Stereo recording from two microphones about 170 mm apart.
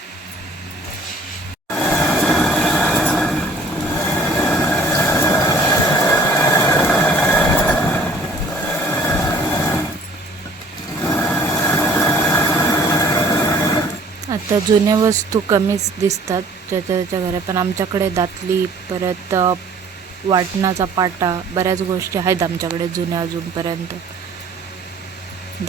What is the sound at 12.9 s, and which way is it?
Vehicle, 20° left (ahead or behind).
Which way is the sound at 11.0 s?
15° left (ahead or behind).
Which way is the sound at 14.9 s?
20° right (ahead or behind).